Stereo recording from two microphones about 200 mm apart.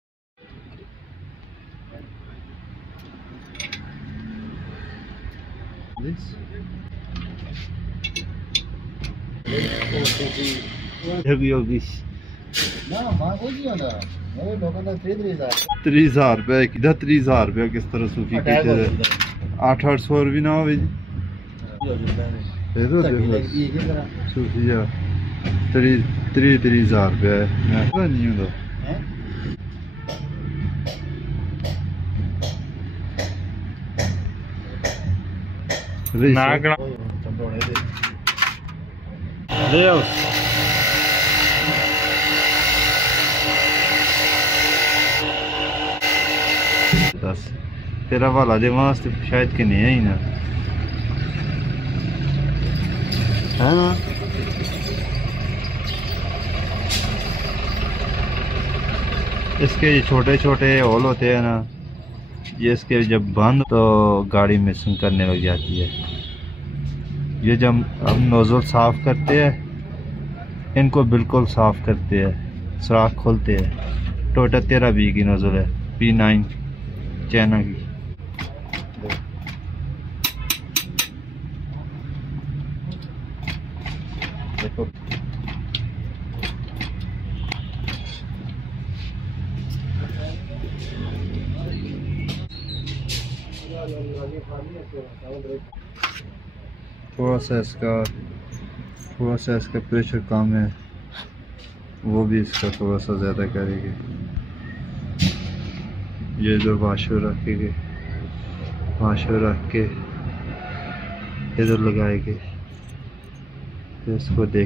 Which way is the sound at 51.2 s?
60° right (ahead or behind).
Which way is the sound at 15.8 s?
5° right (ahead or behind).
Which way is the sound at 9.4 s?
90° right.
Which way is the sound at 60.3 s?
Centre (ahead or behind).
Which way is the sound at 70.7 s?
5° left (ahead or behind).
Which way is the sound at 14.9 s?
60° right (ahead or behind).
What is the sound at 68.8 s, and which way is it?
A man's voice, 5° left (ahead or behind).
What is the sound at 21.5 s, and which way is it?
Vehicle, 65° right (ahead or behind).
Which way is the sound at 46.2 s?
10° left (ahead or behind).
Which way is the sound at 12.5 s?
85° right.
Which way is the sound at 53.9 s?
60° right (ahead or behind).